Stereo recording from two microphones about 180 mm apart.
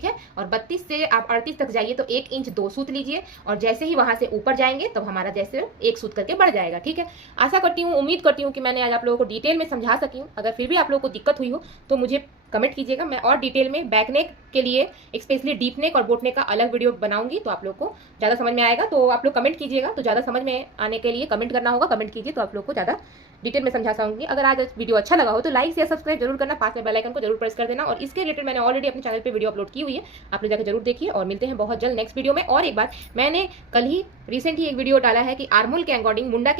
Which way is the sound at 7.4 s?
30° right (ahead or behind).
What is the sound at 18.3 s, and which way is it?
A woman's voice, 35° right (ahead or behind).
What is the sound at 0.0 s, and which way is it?
A woman's voice, 50° right (ahead or behind).